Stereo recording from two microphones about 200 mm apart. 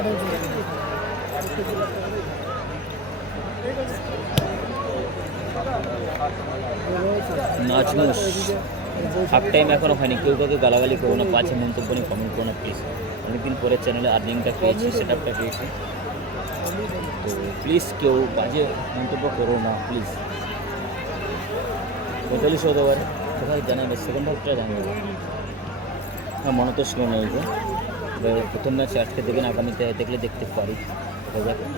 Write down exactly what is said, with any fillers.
Najmus half time এখনও হয়নি, কেউ কাউকে গালাগালি করো না, পাঁচে মন্তব্য নিয়ে কমেন্ট করো না প্লিজ। অনেকদিন পরে চ্যানেলে আর্নিংটা পেয়েছি, সেট আপটা পেয়েছি, তো প্লিজ কেউ বাজে মন্তব্য করো না প্লিজ। পঁয়তাল্লিশ হতে পারে, কোথায় জানাবে সেকেন্ড হাফটা জানাবে। হ্যাঁ মনে তো ছিল না, এই যে প্রথম ম্যাচ আজকে দেখবেন, আগামীতে দেখলে দেখতে পারি। দেখা যাক।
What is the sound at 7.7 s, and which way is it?
Speech, 55° right (ahead or behind).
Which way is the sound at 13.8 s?
55° right (ahead or behind).